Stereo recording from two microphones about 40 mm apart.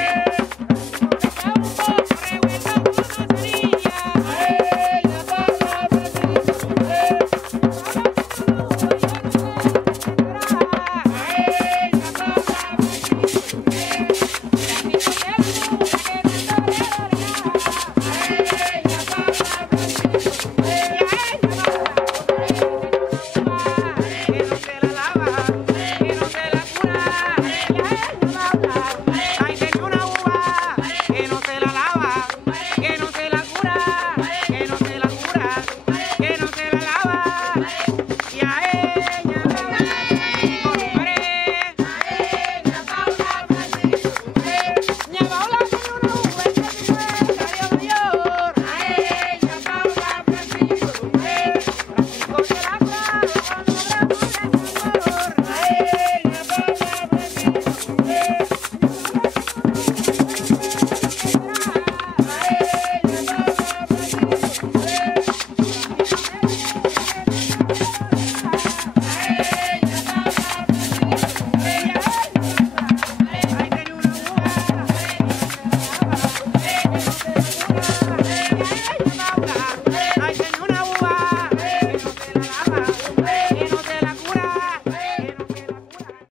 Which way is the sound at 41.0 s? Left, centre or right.
Centre.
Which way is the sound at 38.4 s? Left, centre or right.
Centre.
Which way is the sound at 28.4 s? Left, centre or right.
Centre.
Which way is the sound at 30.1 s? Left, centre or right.
Centre.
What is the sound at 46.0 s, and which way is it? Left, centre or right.
Music, left.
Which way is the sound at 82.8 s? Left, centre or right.
Left.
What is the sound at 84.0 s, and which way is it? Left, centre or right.
Music, centre.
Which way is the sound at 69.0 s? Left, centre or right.
Centre.